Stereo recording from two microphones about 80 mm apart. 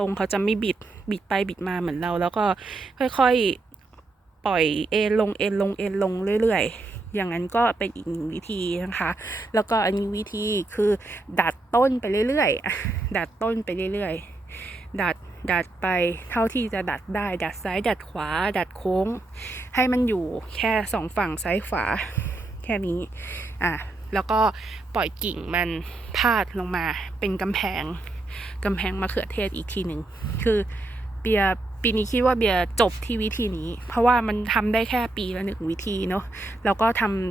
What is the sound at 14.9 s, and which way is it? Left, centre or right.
Speech, centre.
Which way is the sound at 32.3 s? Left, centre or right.
Centre.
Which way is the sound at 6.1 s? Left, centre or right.
Left.